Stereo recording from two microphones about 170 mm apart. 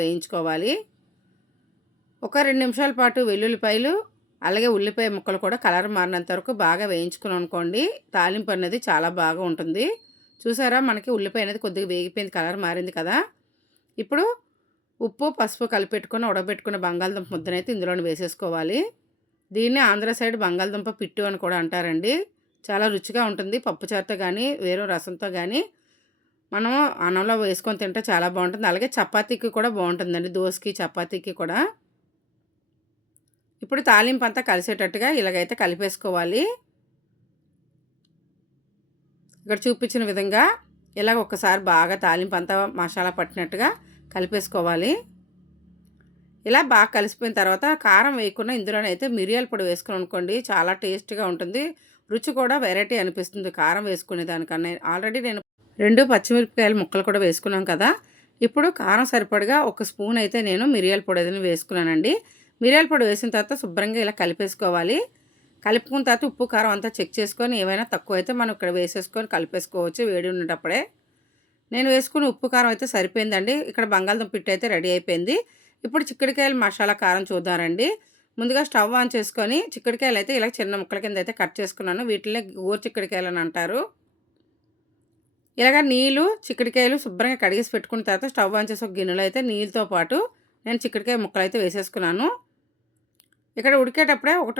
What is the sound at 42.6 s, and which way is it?
Speech, 45° left (ahead or behind).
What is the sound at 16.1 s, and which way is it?
Speech, 10° left (ahead or behind).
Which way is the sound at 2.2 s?
15° left (ahead or behind).